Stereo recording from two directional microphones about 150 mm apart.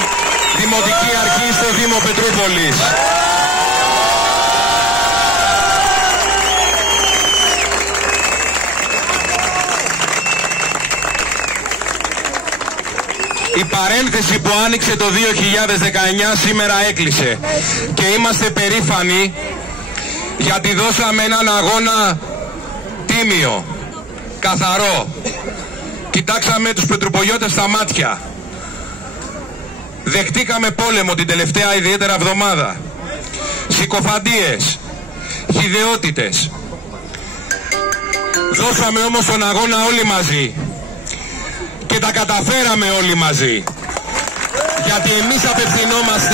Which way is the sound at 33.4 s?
35° left (ahead or behind).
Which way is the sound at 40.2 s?
40° left (ahead or behind).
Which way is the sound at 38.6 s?
45° left (ahead or behind).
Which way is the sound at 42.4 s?
40° left (ahead or behind).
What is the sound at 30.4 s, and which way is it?
A man's voice, 10° left (ahead or behind).